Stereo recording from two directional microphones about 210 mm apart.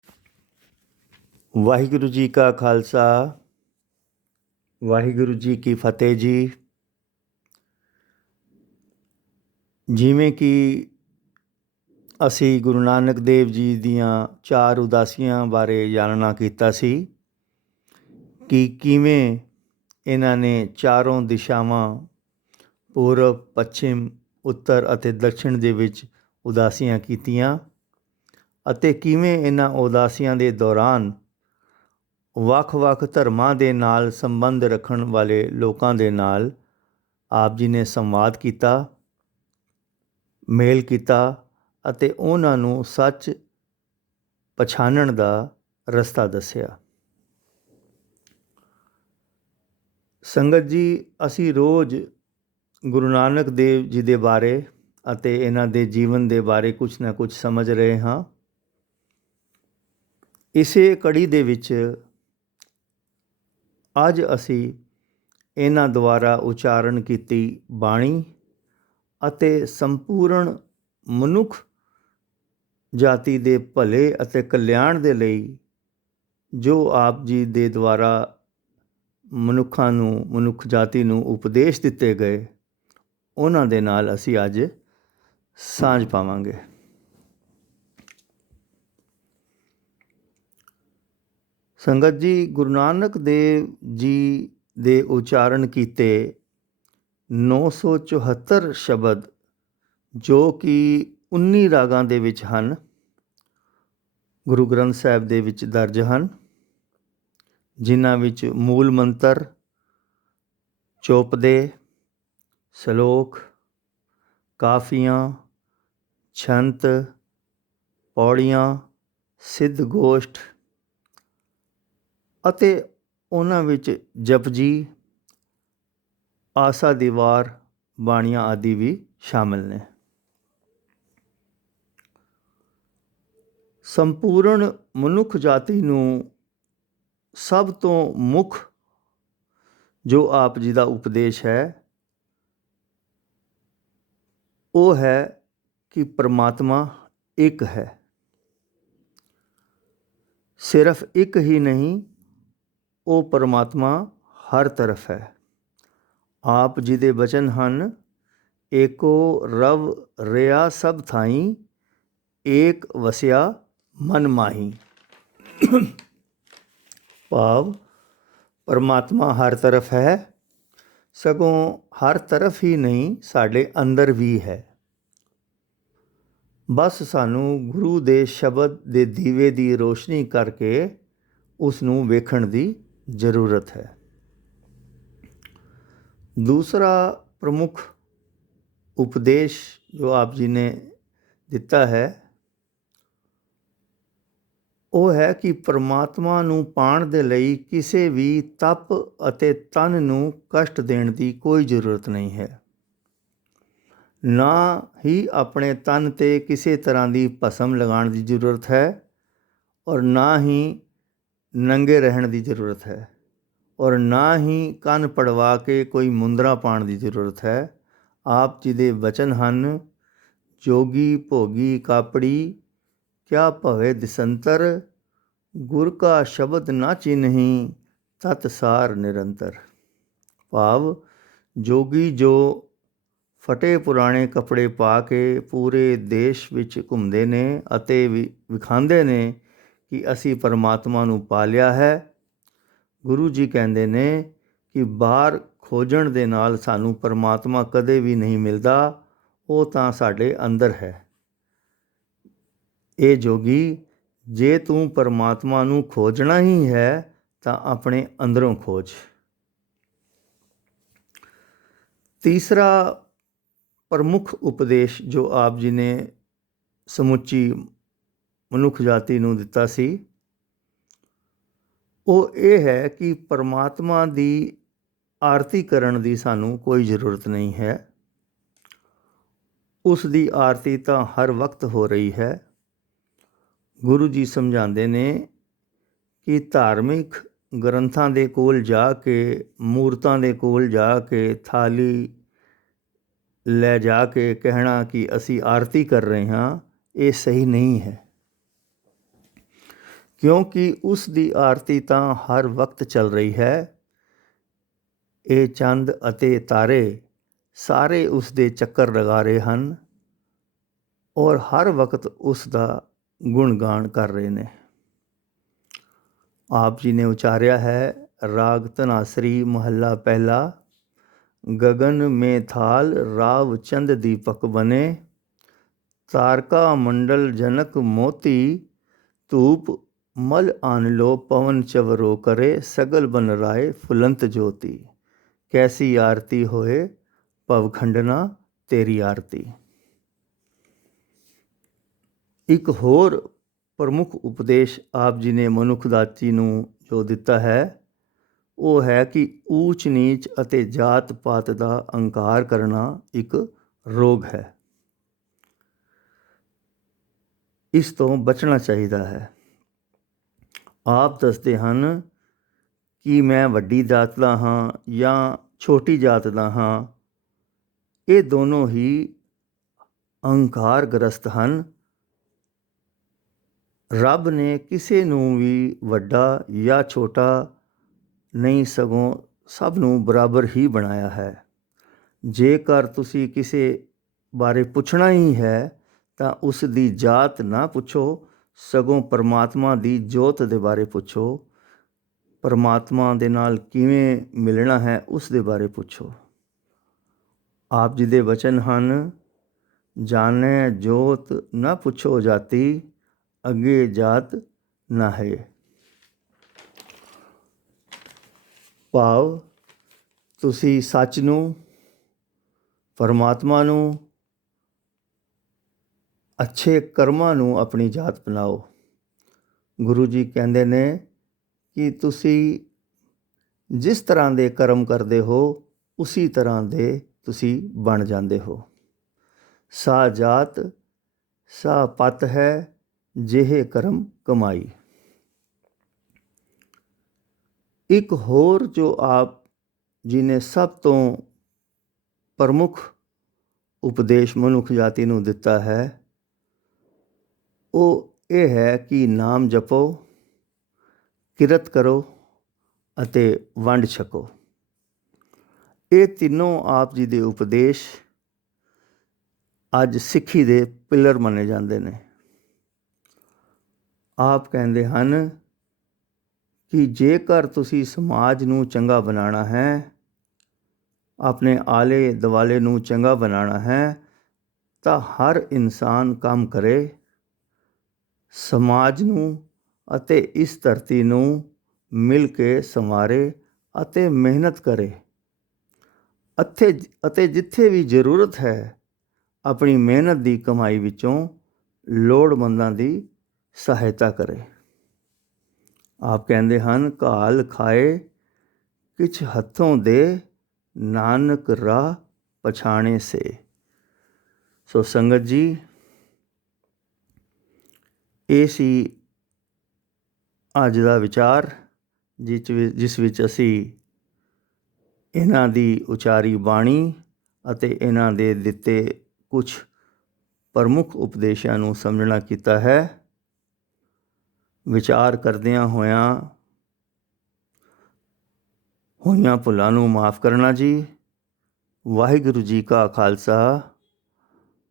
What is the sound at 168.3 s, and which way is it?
Speech, 40° right (ahead or behind).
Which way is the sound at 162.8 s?
50° right (ahead or behind).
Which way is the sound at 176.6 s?
40° right (ahead or behind).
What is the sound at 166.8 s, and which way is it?
Typing, 40° right (ahead or behind).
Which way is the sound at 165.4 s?
35° right (ahead or behind).